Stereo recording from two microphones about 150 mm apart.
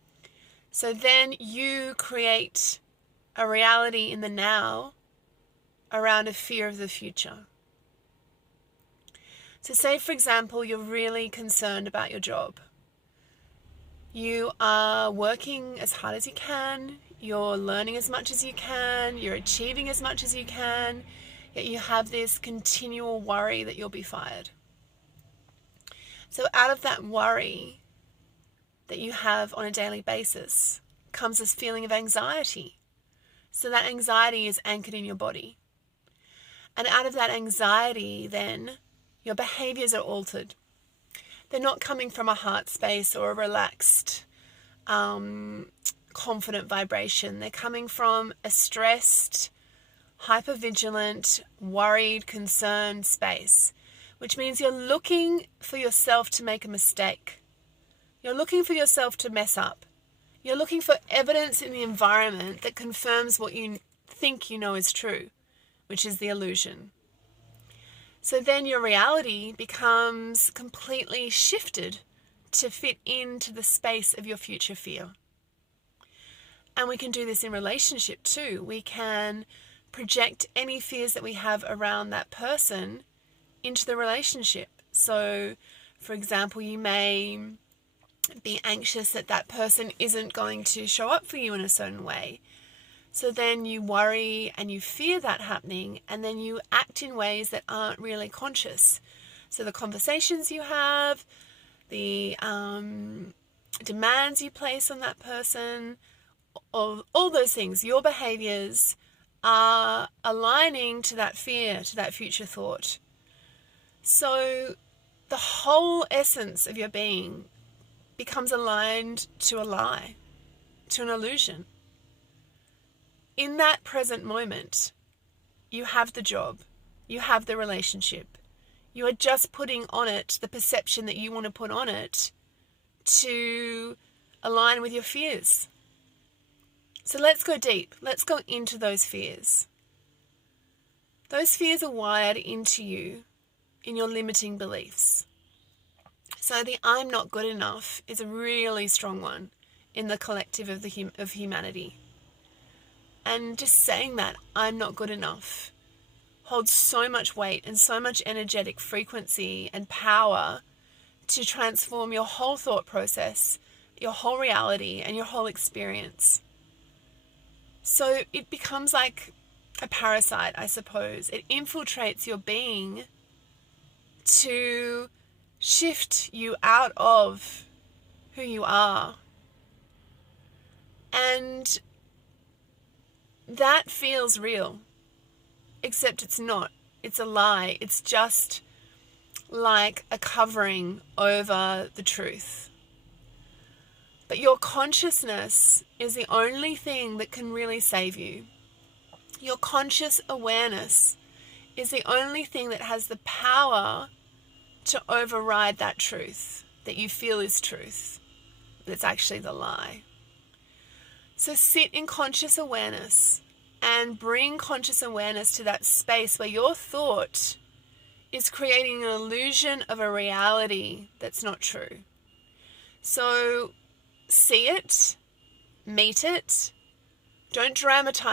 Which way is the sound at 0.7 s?
20° left (ahead or behind).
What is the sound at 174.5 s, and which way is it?
Speech, 15° left (ahead or behind).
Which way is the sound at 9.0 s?
20° left (ahead or behind).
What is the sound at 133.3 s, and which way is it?
A woman's voice, 15° left (ahead or behind).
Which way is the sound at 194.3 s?
15° left (ahead or behind).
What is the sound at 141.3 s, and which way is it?
Speech, 15° left (ahead or behind).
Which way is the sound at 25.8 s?
20° left (ahead or behind).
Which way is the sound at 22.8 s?
20° left (ahead or behind).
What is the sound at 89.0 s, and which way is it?
Speech, 15° left (ahead or behind).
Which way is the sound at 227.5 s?
20° left (ahead or behind).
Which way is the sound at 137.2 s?
15° left (ahead or behind).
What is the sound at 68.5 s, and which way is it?
Speech, 20° left (ahead or behind).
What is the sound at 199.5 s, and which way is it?
Speech, 20° left (ahead or behind).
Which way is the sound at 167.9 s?
15° left (ahead or behind).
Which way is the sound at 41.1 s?
15° left (ahead or behind).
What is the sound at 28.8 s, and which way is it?
A woman's voice, 15° left (ahead or behind).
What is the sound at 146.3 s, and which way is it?
Speech, 15° left (ahead or behind).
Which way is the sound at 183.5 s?
15° left (ahead or behind).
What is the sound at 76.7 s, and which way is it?
A woman's voice, 15° left (ahead or behind).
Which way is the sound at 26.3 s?
20° left (ahead or behind).